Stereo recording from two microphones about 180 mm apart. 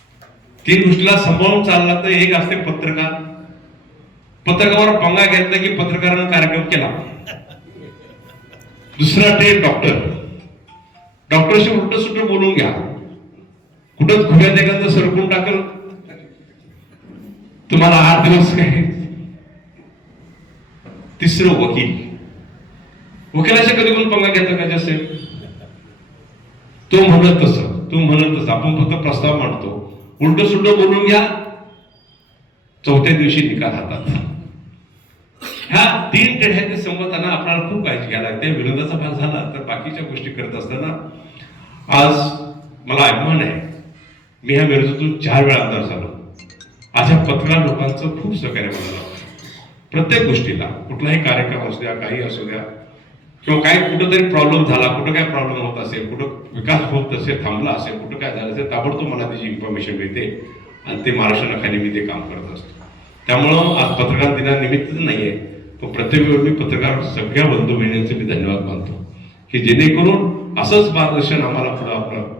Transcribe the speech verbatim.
ती गोष्टीला सांभाळून चालला तर एक असते पत्रकार. पत्रकारावर पंगा घेतला की पत्रकारानं कार्यक्रम केला. दुसरा ते डॉक्टर. डॉक्टरशी उलट सुलट बोलून घ्या. कुठंच खुब्यात एखादं सरकून टाकल तुम्हाला आठ दिवस काय. तिसरं वकील. वकिलाशी कधी पण पंगा घेतला का जास्त. तो म्हणत तसं तू म्हणत तसं. आपण फक्त प्रस्ताव मांडतो. उलट सुलट बोलून घ्या. चौथ्या दिवशी निकाल हातात. ह्या तीन टेढ्याचे संमताना आपल्याला खूप काळजी घ्यायला लागते. विरोधाचा भाग झाला तर बाकीच्या गोष्टी करत असताना आज मला अभिमान आहे. मी ह्या विरोधातून चार वेळा आमदार झालो. आज ह्या पत्रकार लोकांचं खूप सहकार्य मला लागतं. प्रत्येक गोष्टीला कुठलाही कार्यक्रम असू द्या, काही असू द्या, किंवा काही कुठंतरी प्रॉब्लेम झाला, कुठं काय प्रॉब्लेम होत असेल, कुठं विकास होत असेल, थांबला असेल, कुठं काय झालं असेल, ताबडतोब मला त्याची इन्फॉर्मेशन मिळते आणि ते महाराष्ट्राखाली मी ते काम करत असतो. त्यामुळं आज पत्रकार दिनानिमित्तच नाही आहे, पण प्रत्येक वेळी मी पत्रकार सगळ्या बंधू बहिणींचे मी धन्यवाद मानतो की जेणेकरून असंच मार्गदर्शन आम्हाला पुढं आपलं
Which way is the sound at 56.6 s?
75° left (ahead or behind).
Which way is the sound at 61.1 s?
70° left (ahead or behind).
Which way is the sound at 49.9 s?
70° left (ahead or behind).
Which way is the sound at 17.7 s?
75° left (ahead or behind).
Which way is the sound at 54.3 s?
70° left (ahead or behind).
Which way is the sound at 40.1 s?
70° left (ahead or behind).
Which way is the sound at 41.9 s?
70° left (ahead or behind).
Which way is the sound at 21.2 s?
70° left (ahead or behind).